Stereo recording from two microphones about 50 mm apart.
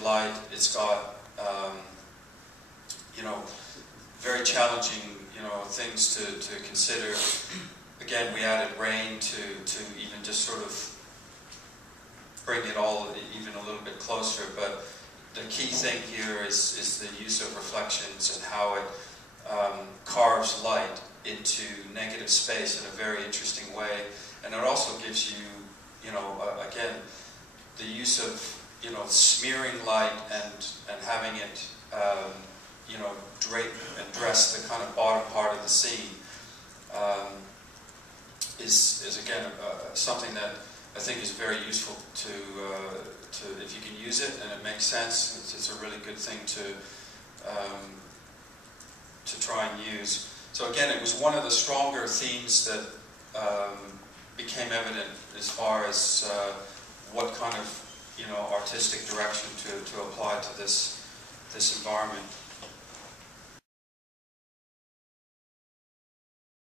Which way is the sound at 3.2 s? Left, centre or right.
Centre.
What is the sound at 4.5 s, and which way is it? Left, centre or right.
A man's voice, centre.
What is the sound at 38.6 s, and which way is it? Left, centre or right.
Speech, centre.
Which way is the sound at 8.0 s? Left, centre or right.
Centre.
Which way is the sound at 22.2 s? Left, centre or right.
Centre.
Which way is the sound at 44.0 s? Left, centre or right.
Centre.